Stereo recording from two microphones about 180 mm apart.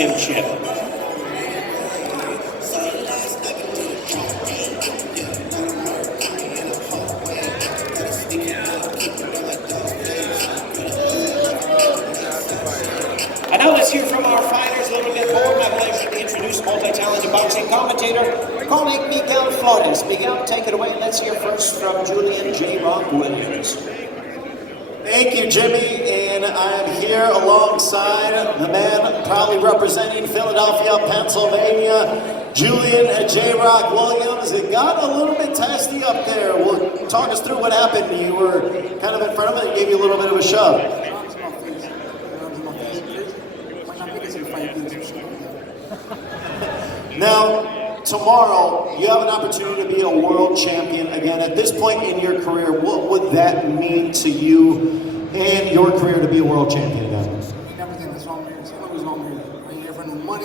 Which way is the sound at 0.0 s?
45° right (ahead or behind).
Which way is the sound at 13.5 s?
50° right (ahead or behind).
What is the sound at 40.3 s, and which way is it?
A man's voice, 20° right (ahead or behind).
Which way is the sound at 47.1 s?
25° right (ahead or behind).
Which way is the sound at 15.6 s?
45° right (ahead or behind).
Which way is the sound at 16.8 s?
45° right (ahead or behind).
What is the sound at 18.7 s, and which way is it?
Music, 25° right (ahead or behind).